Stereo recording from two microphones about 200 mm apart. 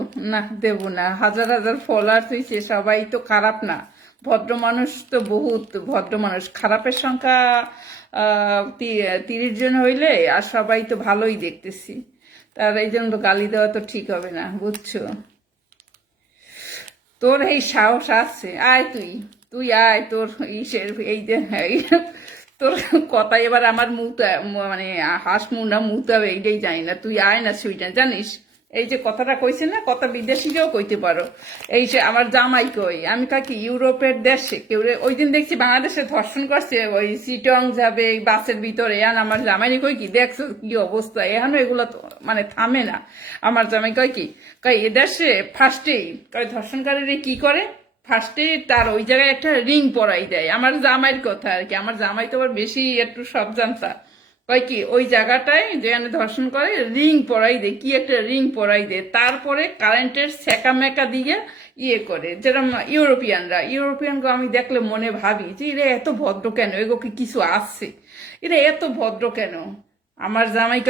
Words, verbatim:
না দেব না, হাজার হাজার ফলোয়ার হয়েছে, সবাই তো খারাপ না, ভদ্র মানুষ তো বহুত ভদ্র মানুষ, খারাপের সংখ্যা তিরিশ জন হইলে আর সবাই তো ভালোই দেখতেছি, তার এই জন্য গালি দেওয়া তো ঠিক হবে না, বুঝছো? তোর এই সাহস আছে, আয় তুই তুই আয়, তোর ইসের এই যে তোর কথা এবার আমার মুতা মানে হাঁস মুনা মুতাবে এইটাই জানি না, তুই আয় না সুইটার, জানিস এই যে কথাটা কইছে না, কথা বিদেশিকেও কইতে পারো, এই যে আমার জামাই কই, আমি কাকি ইউরোপের দেশে কেউ, ওই দিন দেখছি বাংলাদেশে ধর্ষণ করছে, ওই চিটং যাবে বাসের ভিতরে, এখন আমার জামাই কই কি দেখছো কি অবস্থা, এখনো এগুলো তো মানে থামে না, আমার জামাই কয় কি কয় এ দেশে ফার্স্টেই কয় ধর্ষণকারীরা কি করে, ফার্স্টে তার ওই জায়গায় একটা রিং পরাই দেয়, আমার জামাইয়ের কথা আর কি, আমার জামাই তো আবার বেশি একটু সব জানতা, কয় কি ওই জায়গাটায় যেখানে ধর্ষণ করে রিং পরাই দেয়, কি একটা রিং পরাই দেয়, তারপরে কারেন্টের সেকা মেকা দিয়ে ইয়ে করে, যেরকম ইউরোপিয়ানরা ইউরোপিয়ানকে আমি দেখলে মনে ভাবি যে এরা এত ভদ্র কেন, এগোকে কিছু আসছে, এরা এত ভদ্র কেন, আমার জামাই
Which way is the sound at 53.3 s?
10° left (ahead or behind).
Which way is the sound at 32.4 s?
15° left (ahead or behind).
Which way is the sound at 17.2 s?
15° left (ahead or behind).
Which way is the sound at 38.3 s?
45° right (ahead or behind).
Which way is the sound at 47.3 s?
45° right (ahead or behind).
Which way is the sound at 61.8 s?
45° right (ahead or behind).